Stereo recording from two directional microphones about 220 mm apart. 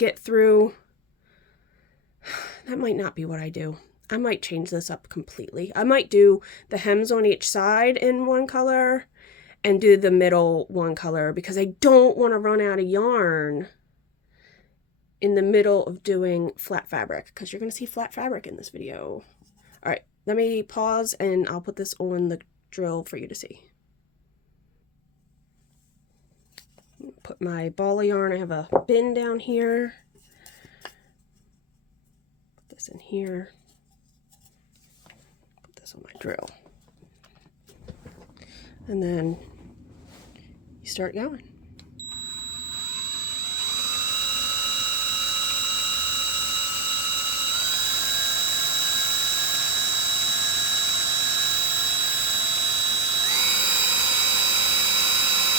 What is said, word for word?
get through. That might not be what I do. I might change this up completely. I might do the hems on each side in one color and do the middle one color, because I don't want to run out of yarn in the middle of doing flat fabric, because you're going to see flat fabric in this video. All right, let me pause and I'll put this on the drill for you to see. Put my ball of yarn. I have a bin down here. Put this in here. Put this on my drill. And then you start going.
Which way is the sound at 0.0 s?
45° left (ahead or behind).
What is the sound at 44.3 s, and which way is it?
Jet engine, 5° right (ahead or behind).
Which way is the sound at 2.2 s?
45° left (ahead or behind).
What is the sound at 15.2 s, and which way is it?
Speech, 45° left (ahead or behind).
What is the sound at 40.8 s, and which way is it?
Speech, 40° left (ahead or behind).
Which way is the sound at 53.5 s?
10° right (ahead or behind).